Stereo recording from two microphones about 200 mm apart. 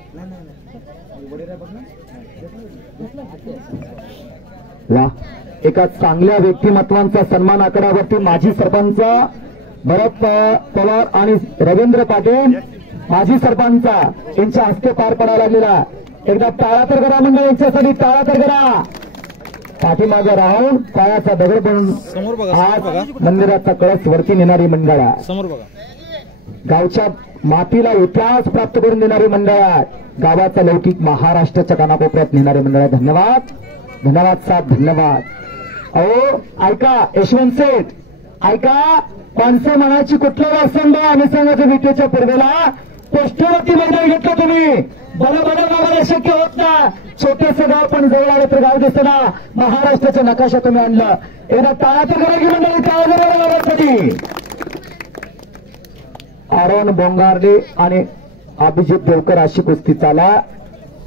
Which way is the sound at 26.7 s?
55° left (ahead or behind).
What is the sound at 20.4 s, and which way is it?
A man's voice, 55° left (ahead or behind).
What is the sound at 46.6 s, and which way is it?
A man's voice, 50° left (ahead or behind).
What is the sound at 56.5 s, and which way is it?
A man's voice, 50° left (ahead or behind).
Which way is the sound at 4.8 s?
50° left (ahead or behind).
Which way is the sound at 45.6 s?
50° left (ahead or behind).